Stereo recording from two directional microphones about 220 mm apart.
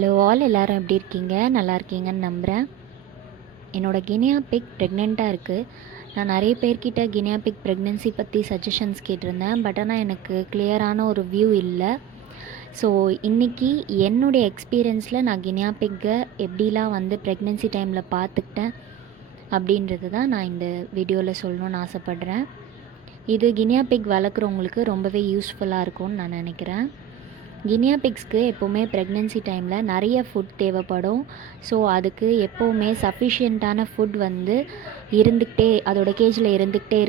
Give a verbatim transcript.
Hello all, எல்லோரும் எப்படி இருக்கீங்க? நல்லா இருக்கீங்கன்னு நம்புகிறேன். என்னோடய கினியா பிக் ப்ரெக்னெண்ட்டாக இருக்குது. நான் நிறைய பேர்கிட்ட கினியா பிக் ப்ரெக்னென்சி பற்றி சஜஷன்ஸ் கேட்டிருந்தேன். பட் ஆனால் எனக்கு கிளியரான ஒரு வியூ இல்லை. ஸோ இன்றைக்கி என்னுடைய எக்ஸ்பீரியன்ஸில் நான் கினியா பிக்கை எப்படிலாம் வந்து ப்ரெக்னென்சி டைமில் பார்த்துக்கிட்டேன் அப்படின்றது தான் நான் இந்த வீடியோவில் சொல்லணும்னு ஆசைப்பட்றேன். இது கினியா பிக் வளர்க்குறவங்களுக்கு ரொம்பவே யூஸ்ஃபுல்லாக இருக்கும்னு நான் நினைக்கிறேன். கினியா பிக்ஸ்க்கு எப்போவுமே ப்ரெக்னென்சி டைமில் நிறைய ஃபுட் தேவைப்படும். ஸோ அதுக்கு எப்போவுமே சஃபிஷியண்ட்டான ஃபுட் வந்து இருந்துக்கிட்டே அதோட கேஜில் இருந்துக்கிட்டே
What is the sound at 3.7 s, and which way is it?
A woman's voice, 35° right (ahead or behind).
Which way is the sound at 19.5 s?
35° right (ahead or behind).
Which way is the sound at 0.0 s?
40° right (ahead or behind).